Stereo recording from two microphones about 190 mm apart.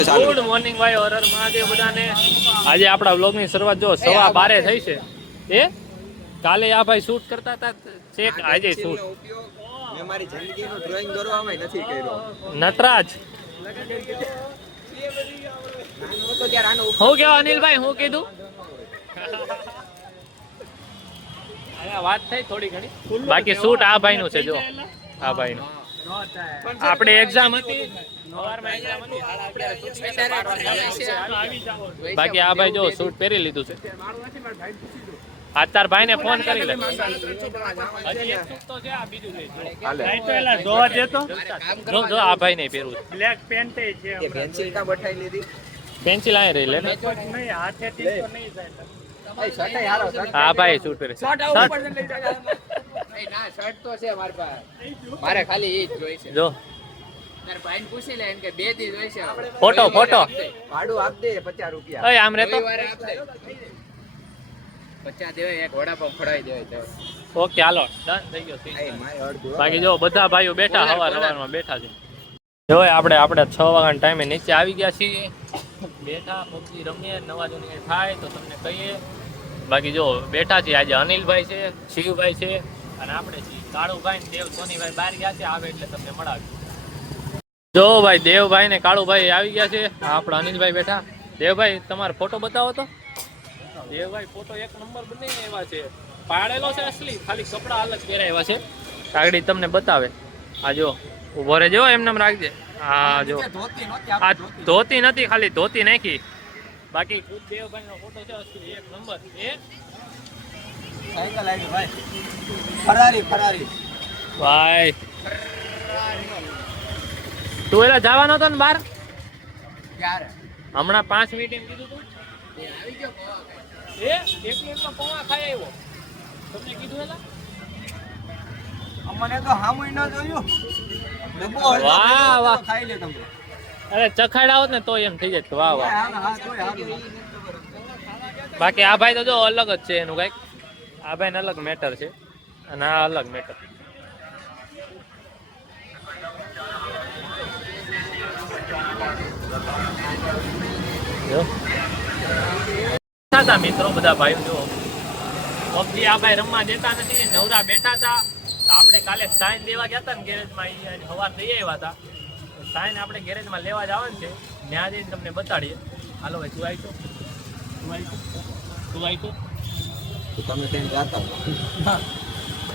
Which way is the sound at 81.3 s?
65° left (ahead or behind).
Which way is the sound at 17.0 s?
35° left (ahead or behind).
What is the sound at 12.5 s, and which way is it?
Speech, 15° left (ahead or behind).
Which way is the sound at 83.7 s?
15° right (ahead or behind).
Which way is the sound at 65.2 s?
60° left (ahead or behind).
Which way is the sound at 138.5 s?
Centre (ahead or behind).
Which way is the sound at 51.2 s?
10° right (ahead or behind).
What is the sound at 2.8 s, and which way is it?
Speech, 10° left (ahead or behind).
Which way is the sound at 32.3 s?
30° left (ahead or behind).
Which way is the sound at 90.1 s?
20° right (ahead or behind).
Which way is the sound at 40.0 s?
40° right (ahead or behind).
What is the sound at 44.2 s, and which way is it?
A man's voice, 40° right (ahead or behind).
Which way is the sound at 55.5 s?
40° left (ahead or behind).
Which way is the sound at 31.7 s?
45° left (ahead or behind).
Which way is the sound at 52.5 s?
5° left (ahead or behind).